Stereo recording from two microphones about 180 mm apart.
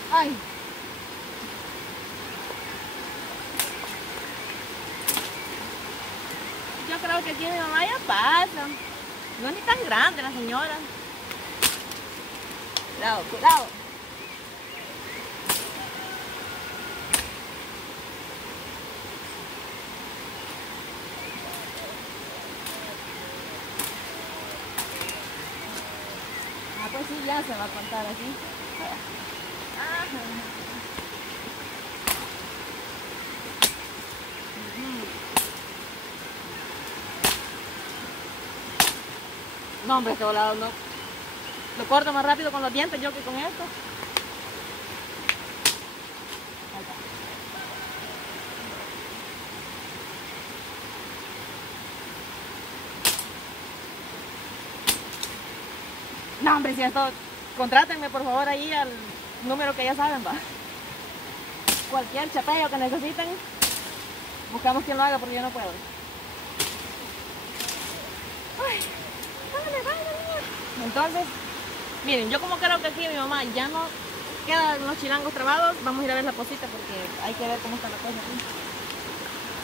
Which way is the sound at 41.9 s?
10° left (ahead or behind).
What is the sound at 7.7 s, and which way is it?
Speech, 5° left (ahead or behind).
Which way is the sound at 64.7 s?
15° left (ahead or behind).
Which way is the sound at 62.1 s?
15° left (ahead or behind).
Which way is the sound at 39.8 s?
10° left (ahead or behind).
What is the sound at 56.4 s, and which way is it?
Speech, 10° left (ahead or behind).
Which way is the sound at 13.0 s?
10° left (ahead or behind).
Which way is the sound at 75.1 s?
5° right (ahead or behind).